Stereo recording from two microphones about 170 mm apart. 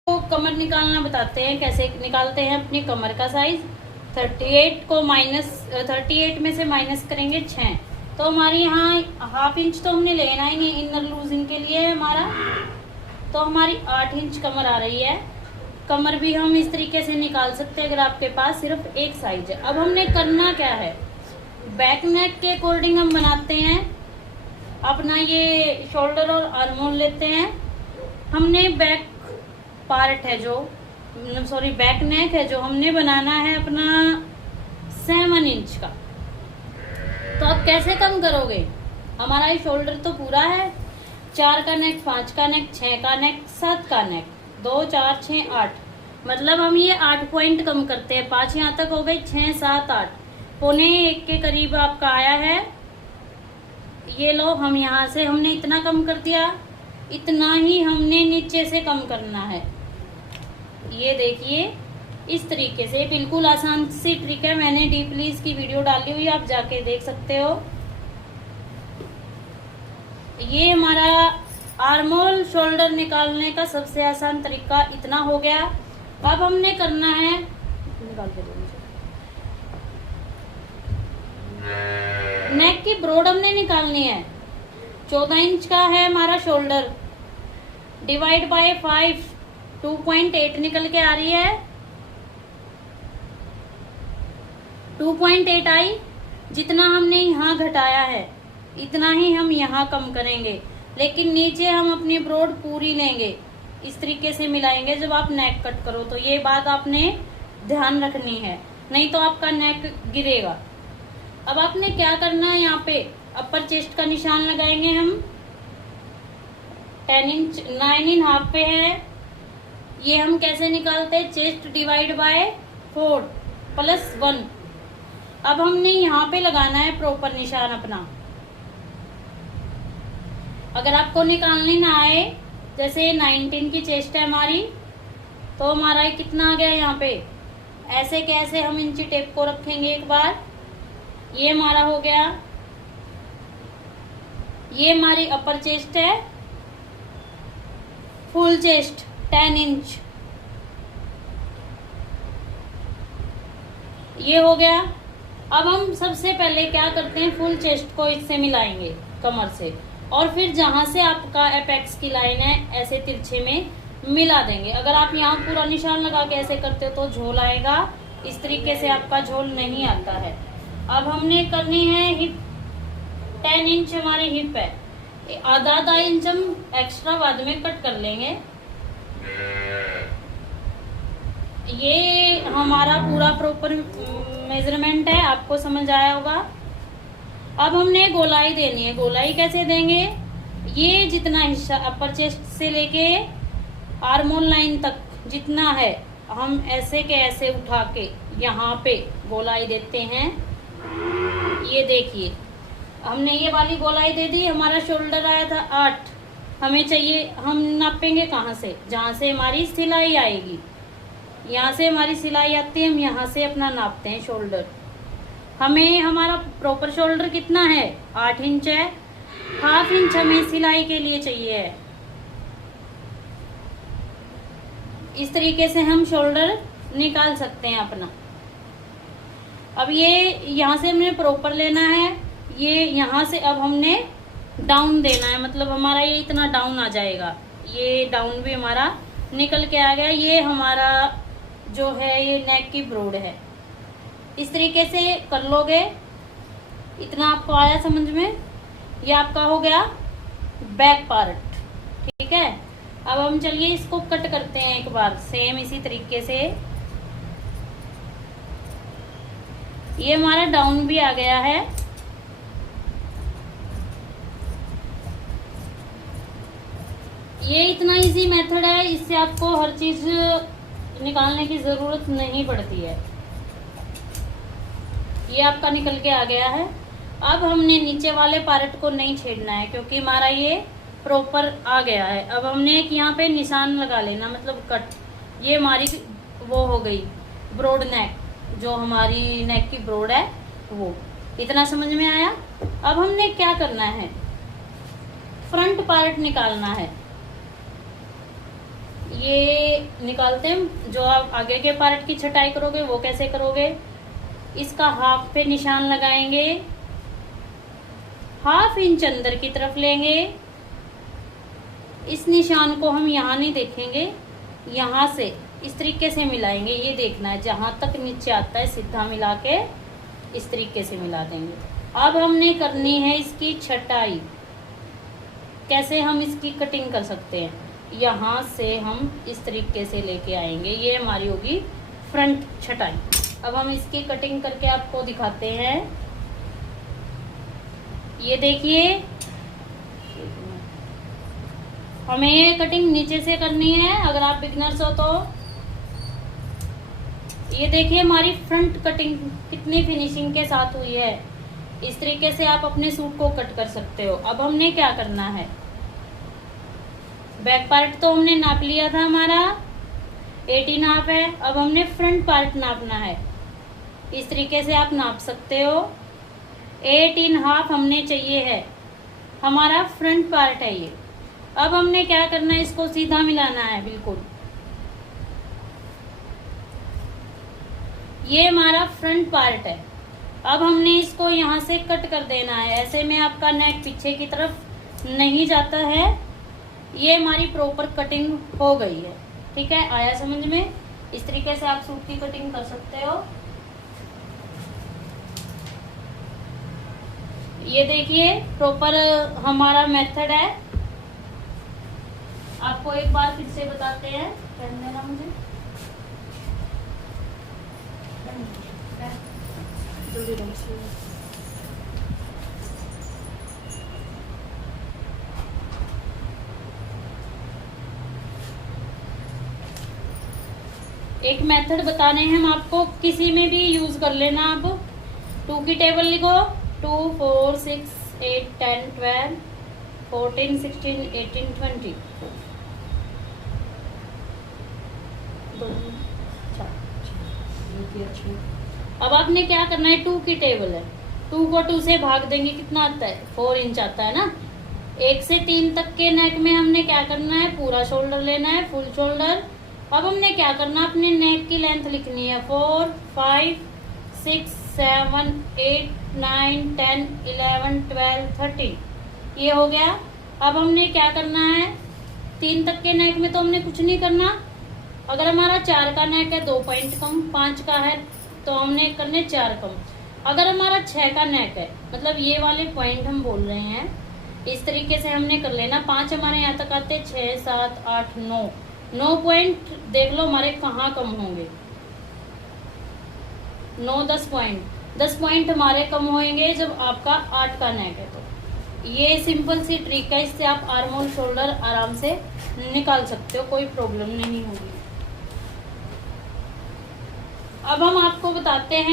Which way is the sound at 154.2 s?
20° right (ahead or behind).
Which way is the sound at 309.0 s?
15° right (ahead or behind).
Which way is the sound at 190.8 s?
15° right (ahead or behind).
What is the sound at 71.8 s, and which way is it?
A woman's voice, 15° right (ahead or behind).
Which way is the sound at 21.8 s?
20° right (ahead or behind).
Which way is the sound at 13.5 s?
20° right (ahead or behind).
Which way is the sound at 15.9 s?
15° right (ahead or behind).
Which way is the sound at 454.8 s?
20° right (ahead or behind).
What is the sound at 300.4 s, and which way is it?
A woman's voice, 20° right (ahead or behind).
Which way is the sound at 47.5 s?
15° right (ahead or behind).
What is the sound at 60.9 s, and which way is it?
A woman's voice, 15° right (ahead or behind).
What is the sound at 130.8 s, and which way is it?
A woman's voice, 20° right (ahead or behind).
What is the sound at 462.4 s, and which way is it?
A woman's voice, 20° left (ahead or behind).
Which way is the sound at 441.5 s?
25° right (ahead or behind).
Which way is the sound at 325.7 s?
20° right (ahead or behind).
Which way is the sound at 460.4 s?
20° right (ahead or behind).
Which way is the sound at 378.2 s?
15° right (ahead or behind).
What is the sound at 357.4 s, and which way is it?
A woman's voice, 20° right (ahead or behind).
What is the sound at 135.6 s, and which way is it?
A woman's voice, 20° right (ahead or behind).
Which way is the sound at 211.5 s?
15° right (ahead or behind).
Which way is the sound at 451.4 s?
20° right (ahead or behind).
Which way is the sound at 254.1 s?
20° right (ahead or behind).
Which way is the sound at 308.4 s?
15° right (ahead or behind).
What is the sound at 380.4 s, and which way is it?
A woman's voice, 10° right (ahead or behind).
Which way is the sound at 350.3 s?
20° right (ahead or behind).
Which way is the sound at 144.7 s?
20° right (ahead or behind).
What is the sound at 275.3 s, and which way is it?
A woman's voice, 20° right (ahead or behind).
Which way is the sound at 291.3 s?
15° right (ahead or behind).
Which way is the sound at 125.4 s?
20° right (ahead or behind).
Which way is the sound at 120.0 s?
20° right (ahead or behind).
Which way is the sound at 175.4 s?
30° right (ahead or behind).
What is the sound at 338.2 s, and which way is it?
A woman's voice, 15° right (ahead or behind).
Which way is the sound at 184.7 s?
15° right (ahead or behind).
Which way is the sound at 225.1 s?
20° right (ahead or behind).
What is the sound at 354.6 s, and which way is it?
A woman's voice, 15° right (ahead or behind).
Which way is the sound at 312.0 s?
20° right (ahead or behind).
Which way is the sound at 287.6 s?
20° right (ahead or behind).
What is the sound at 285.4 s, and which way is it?
A woman's voice, 15° right (ahead or behind).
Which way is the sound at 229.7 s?
15° right (ahead or behind).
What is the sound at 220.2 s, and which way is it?
A woman's voice, 15° right (ahead or behind).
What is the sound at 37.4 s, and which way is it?
A woman's voice, 10° right (ahead or behind).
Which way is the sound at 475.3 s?
20° right (ahead or behind).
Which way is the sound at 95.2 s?
15° right (ahead or behind).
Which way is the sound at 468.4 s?
25° right (ahead or behind).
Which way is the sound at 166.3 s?
20° right (ahead or behind).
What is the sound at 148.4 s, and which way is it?
A woman's voice, 20° right (ahead or behind).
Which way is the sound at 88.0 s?
15° right (ahead or behind).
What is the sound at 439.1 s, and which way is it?
A woman's voice, 25° right (ahead or behind).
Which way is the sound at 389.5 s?
20° right (ahead or behind).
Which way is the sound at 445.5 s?
25° right (ahead or behind).